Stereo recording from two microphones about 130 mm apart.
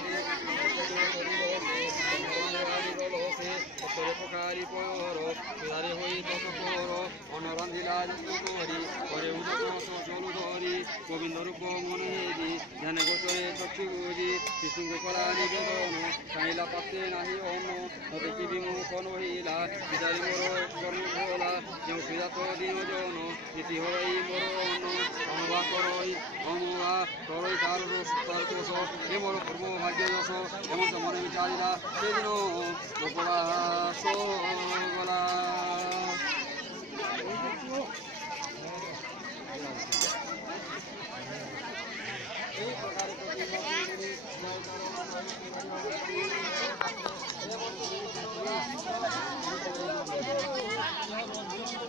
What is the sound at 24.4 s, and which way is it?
Speech, 5° left (ahead or behind).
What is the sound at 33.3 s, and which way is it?
Speech, 25° right (ahead or behind).